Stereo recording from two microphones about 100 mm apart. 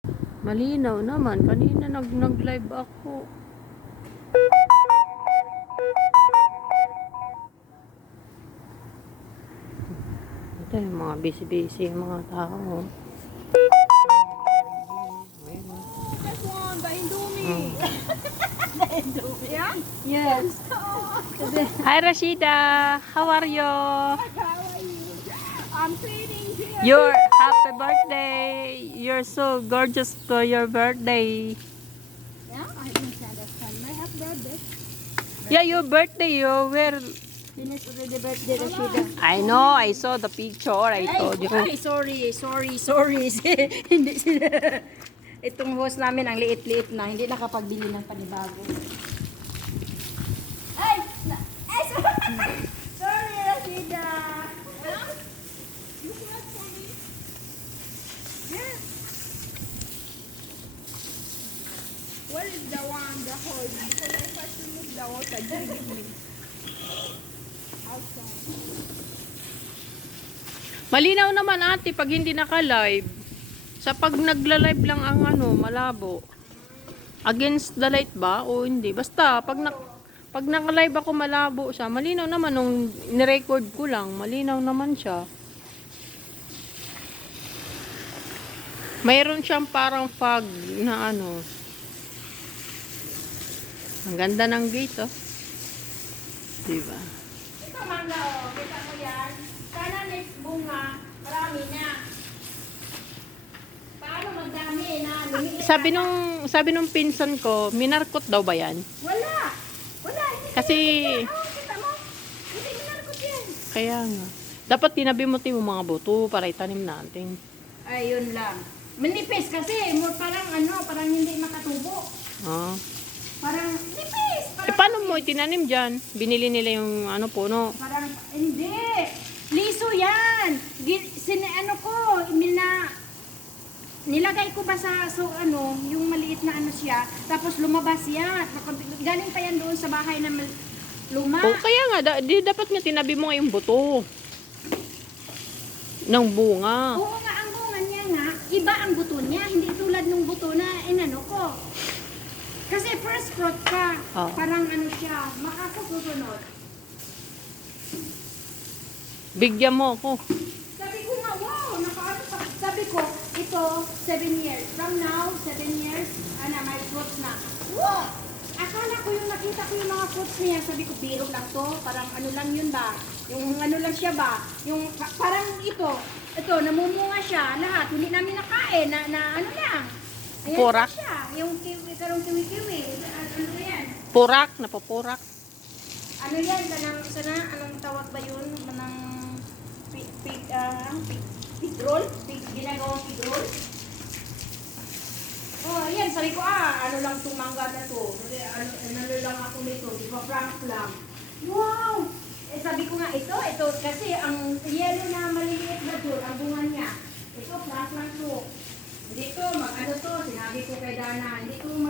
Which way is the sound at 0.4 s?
5° right (ahead or behind).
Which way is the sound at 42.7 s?
60° right (ahead or behind).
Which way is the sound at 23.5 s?
20° right (ahead or behind).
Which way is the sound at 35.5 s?
30° right (ahead or behind).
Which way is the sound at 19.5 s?
20° right (ahead or behind).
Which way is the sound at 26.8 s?
20° right (ahead or behind).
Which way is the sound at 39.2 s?
35° right (ahead or behind).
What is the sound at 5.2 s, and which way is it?
Ringtone, 90° left.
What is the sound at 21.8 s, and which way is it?
A woman's voice, 10° right (ahead or behind).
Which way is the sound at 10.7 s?
15° right (ahead or behind).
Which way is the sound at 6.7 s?
90° left.